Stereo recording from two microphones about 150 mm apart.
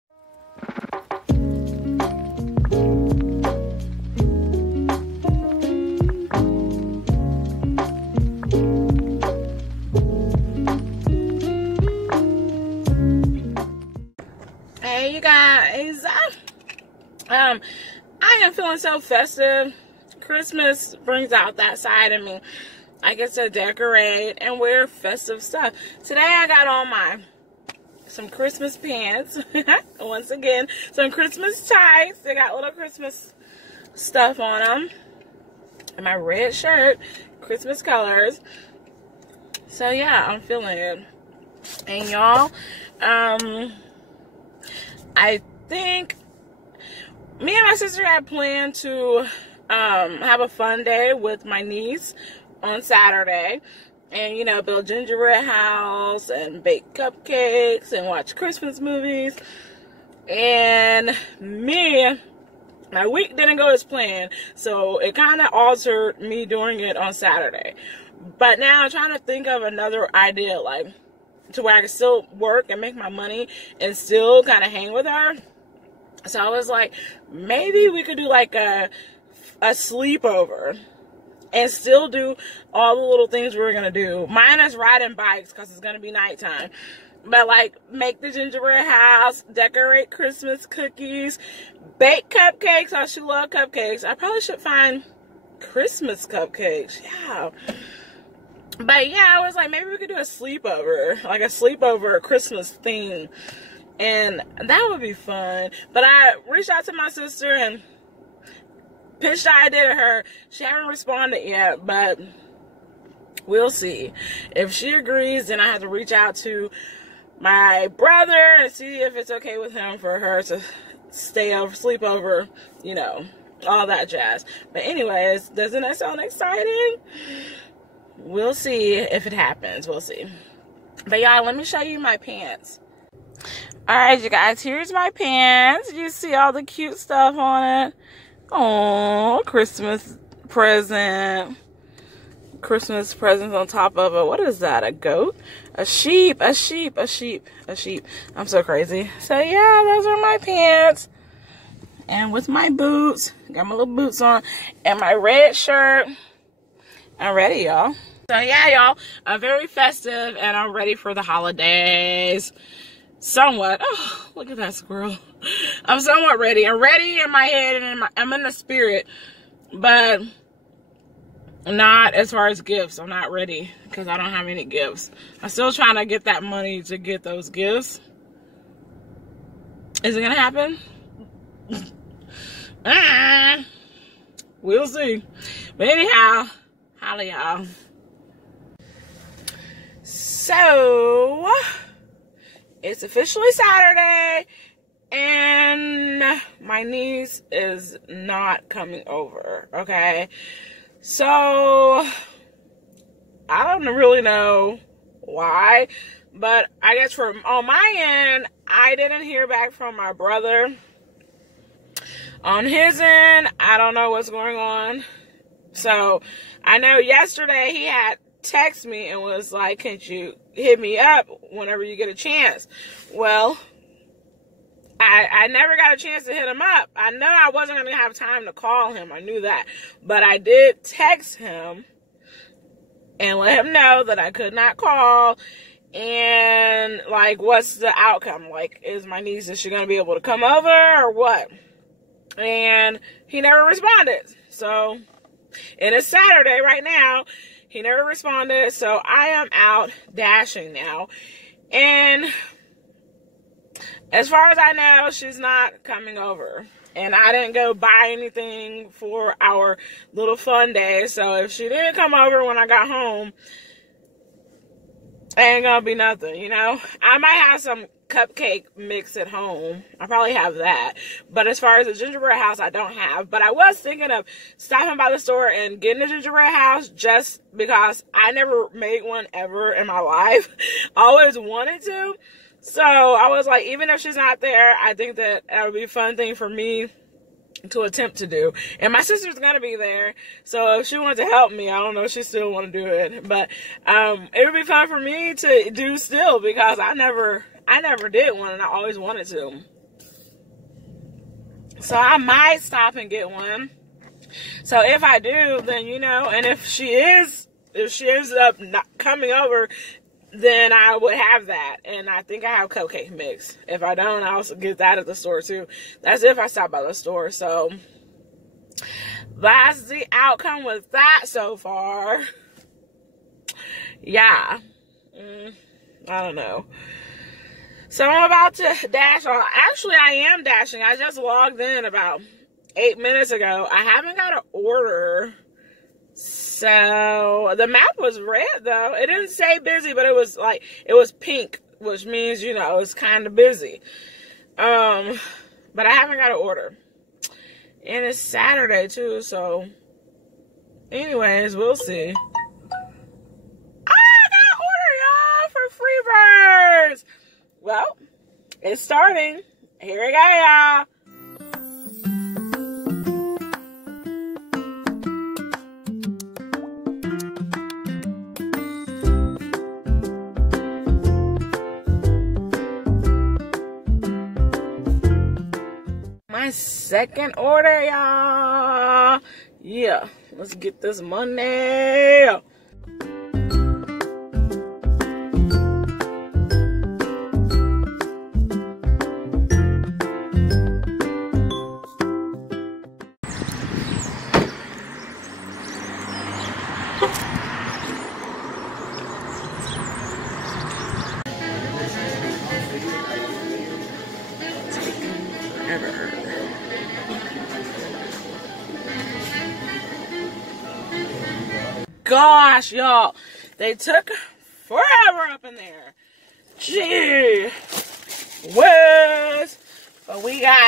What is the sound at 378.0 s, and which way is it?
Singing, 65° right (ahead or behind).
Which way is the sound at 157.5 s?
25° right (ahead or behind).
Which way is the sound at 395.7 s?
20° right (ahead or behind).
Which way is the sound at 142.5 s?
15° right (ahead or behind).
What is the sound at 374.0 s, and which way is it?
Music, centre (ahead or behind).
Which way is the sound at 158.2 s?
Centre (ahead or behind).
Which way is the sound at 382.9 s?
Centre (ahead or behind).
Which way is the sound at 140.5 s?
5° right (ahead or behind).